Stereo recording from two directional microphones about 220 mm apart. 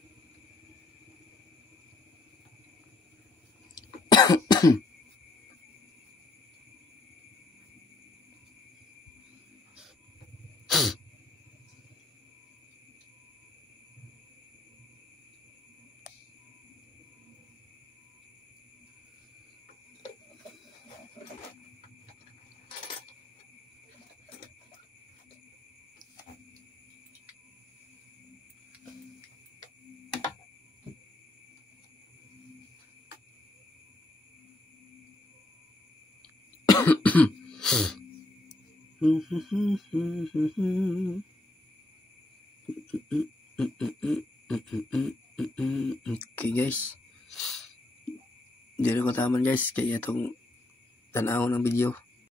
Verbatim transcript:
Oke guys, jadi kota aman guys, kayak itong tanaw ng video.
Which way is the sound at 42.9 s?
Centre (ahead or behind).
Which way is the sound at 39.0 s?
Centre (ahead or behind).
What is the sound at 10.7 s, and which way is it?
Sneeze, centre (ahead or behind).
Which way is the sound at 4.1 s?
20° left (ahead or behind).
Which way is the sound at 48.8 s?
10° left (ahead or behind).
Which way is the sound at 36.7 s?
10° left (ahead or behind).